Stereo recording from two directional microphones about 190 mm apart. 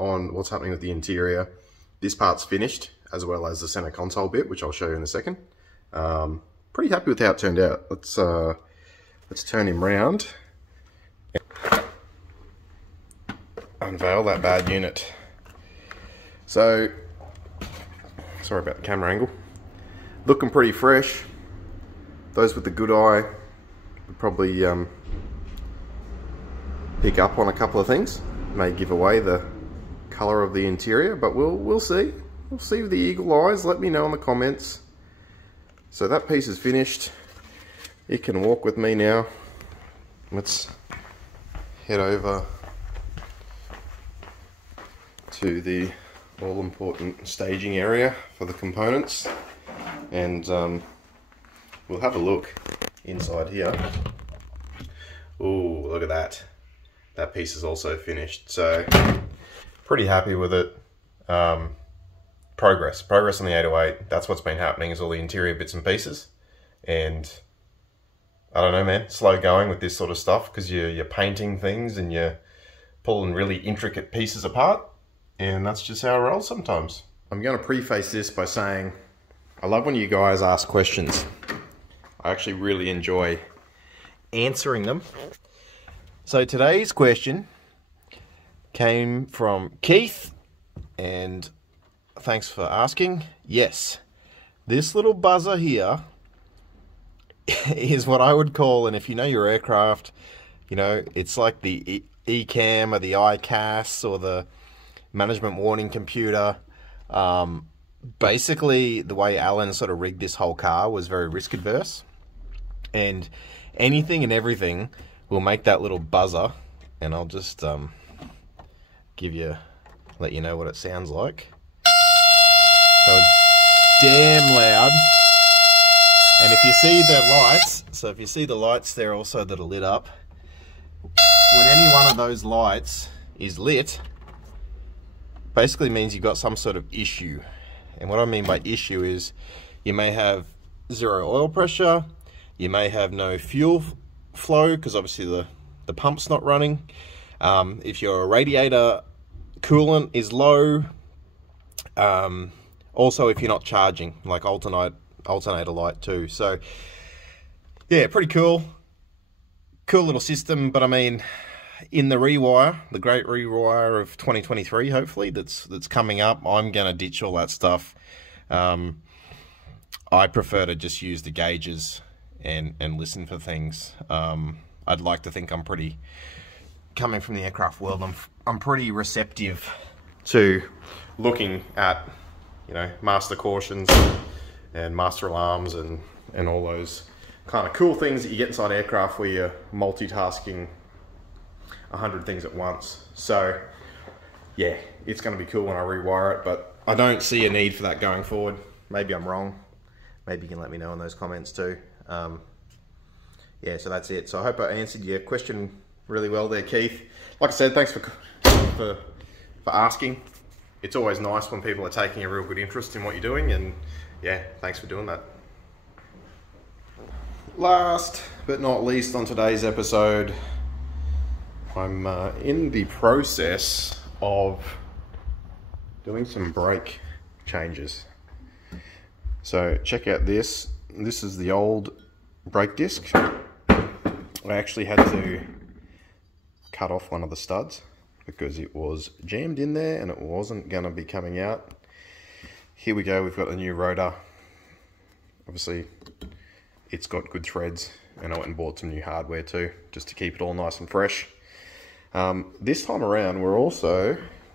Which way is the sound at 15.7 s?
10° right (ahead or behind).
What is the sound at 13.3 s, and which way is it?
Speech, 5° right (ahead or behind).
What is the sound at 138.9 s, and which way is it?
Speech, 25° right (ahead or behind).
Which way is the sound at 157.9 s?
45° right (ahead or behind).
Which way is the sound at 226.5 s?
40° right (ahead or behind).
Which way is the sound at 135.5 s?
25° right (ahead or behind).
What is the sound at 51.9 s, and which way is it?
Speech, centre (ahead or behind).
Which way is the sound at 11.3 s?
10° right (ahead or behind).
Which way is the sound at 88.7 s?
30° right (ahead or behind).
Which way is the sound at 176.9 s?
30° right (ahead or behind).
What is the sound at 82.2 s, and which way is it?
Speech, 5° right (ahead or behind).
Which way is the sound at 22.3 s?
15° right (ahead or behind).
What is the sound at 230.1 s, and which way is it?
Speech, 15° right (ahead or behind).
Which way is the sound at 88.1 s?
25° right (ahead or behind).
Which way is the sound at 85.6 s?
35° right (ahead or behind).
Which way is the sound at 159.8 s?
50° right (ahead or behind).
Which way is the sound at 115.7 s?
30° right (ahead or behind).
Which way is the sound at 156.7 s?
40° right (ahead or behind).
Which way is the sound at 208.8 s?
25° right (ahead or behind).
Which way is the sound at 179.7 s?
35° right (ahead or behind).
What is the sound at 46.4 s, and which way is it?
Speech, 5° right (ahead or behind).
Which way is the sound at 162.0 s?
45° right (ahead or behind).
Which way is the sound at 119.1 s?
30° right (ahead or behind).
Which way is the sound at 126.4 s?
35° right (ahead or behind).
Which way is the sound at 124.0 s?
30° right (ahead or behind).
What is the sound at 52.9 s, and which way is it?
Speech, 15° right (ahead or behind).